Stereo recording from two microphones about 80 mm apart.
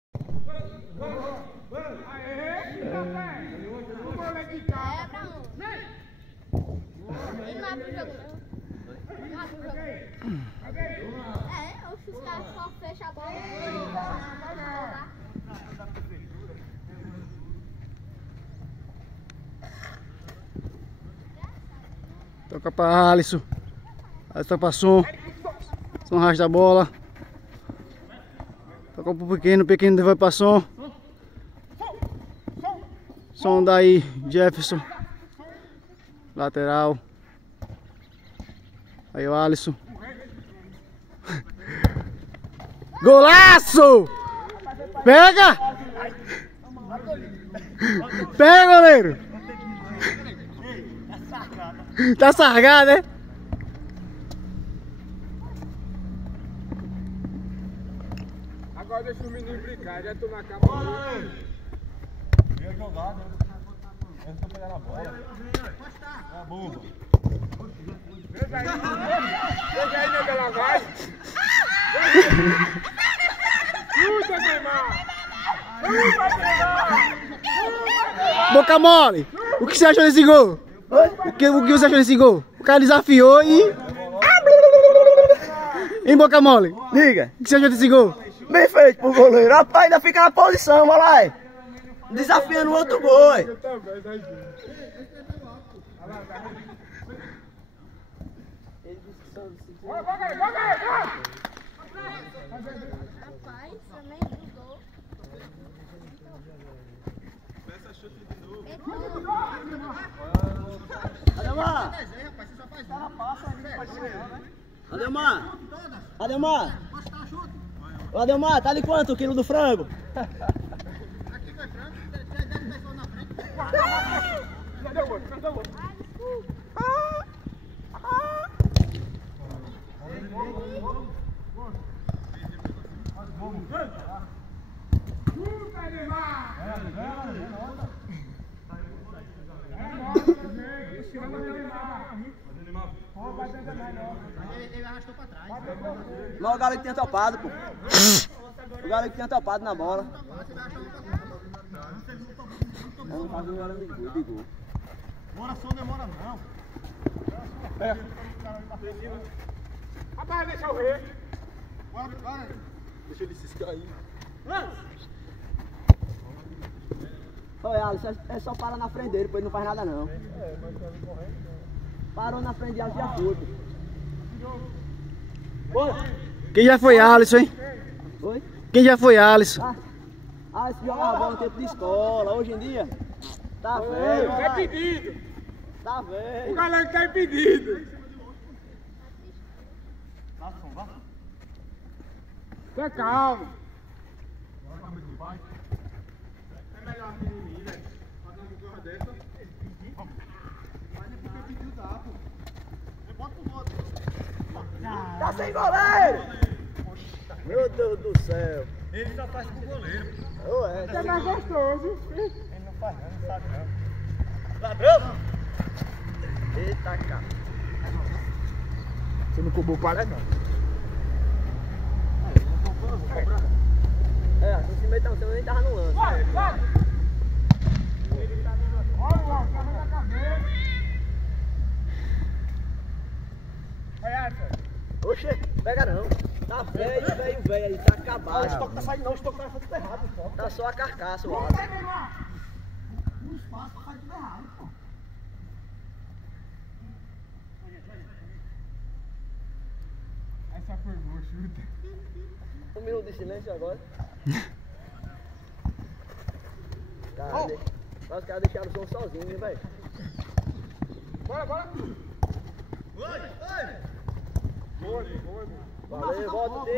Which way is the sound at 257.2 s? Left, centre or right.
Right.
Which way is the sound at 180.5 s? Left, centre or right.
Right.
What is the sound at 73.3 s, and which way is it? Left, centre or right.
Chicken, right.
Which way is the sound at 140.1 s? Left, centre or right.
Centre.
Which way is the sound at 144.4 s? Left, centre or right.
Right.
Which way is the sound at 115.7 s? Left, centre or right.
Right.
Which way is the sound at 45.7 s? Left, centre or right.
Centre.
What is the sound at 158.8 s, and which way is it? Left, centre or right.
Speech, right.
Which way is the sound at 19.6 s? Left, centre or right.
Right.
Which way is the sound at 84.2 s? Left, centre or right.
Right.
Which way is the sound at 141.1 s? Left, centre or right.
Right.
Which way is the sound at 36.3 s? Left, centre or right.
Centre.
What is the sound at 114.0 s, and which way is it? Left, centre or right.
A man's voice, centre.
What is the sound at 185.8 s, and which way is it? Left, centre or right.
Speech, centre.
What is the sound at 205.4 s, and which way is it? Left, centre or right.
Speech, right.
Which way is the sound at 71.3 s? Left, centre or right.
Centre.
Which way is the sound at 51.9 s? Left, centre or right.
Centre.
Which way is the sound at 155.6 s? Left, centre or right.
Right.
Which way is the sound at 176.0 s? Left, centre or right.
Centre.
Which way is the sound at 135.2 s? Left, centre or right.
Right.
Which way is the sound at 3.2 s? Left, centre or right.
Right.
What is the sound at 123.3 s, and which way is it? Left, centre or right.
Speech, right.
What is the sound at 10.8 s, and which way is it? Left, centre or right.
Speech, right.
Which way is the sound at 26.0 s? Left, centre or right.
Centre.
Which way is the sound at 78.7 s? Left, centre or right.
Centre.